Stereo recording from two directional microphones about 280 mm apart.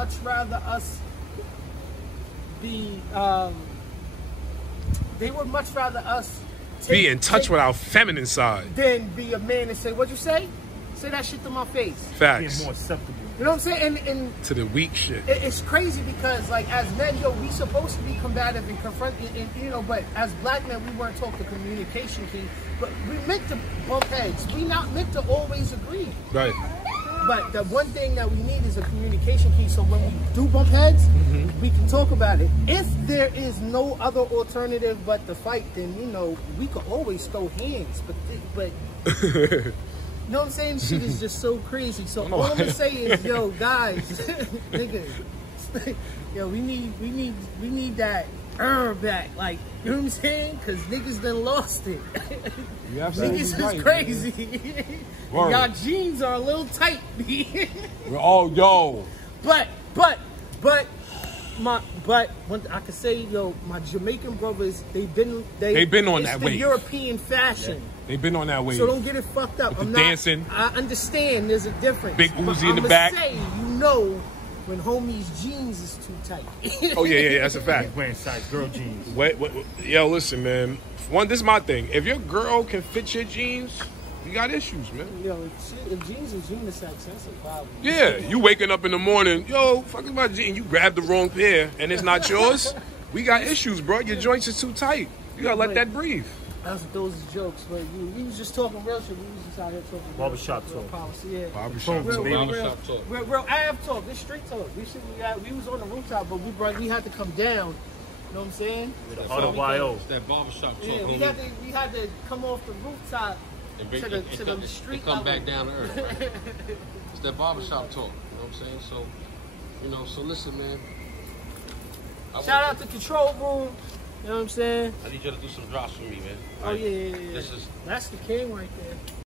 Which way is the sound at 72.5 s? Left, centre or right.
Centre.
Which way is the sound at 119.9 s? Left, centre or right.
Centre.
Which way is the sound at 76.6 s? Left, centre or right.
Centre.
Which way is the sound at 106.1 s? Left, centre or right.
Centre.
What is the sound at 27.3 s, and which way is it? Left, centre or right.
Speech, centre.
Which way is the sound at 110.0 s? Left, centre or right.
Right.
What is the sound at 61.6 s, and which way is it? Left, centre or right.
Speech, centre.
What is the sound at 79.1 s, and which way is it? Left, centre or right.
Speech, centre.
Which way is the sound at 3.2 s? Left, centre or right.
Centre.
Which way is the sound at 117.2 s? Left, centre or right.
Centre.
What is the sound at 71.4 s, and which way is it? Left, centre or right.
Speech, left.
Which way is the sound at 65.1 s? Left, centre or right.
Centre.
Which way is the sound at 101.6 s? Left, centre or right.
Centre.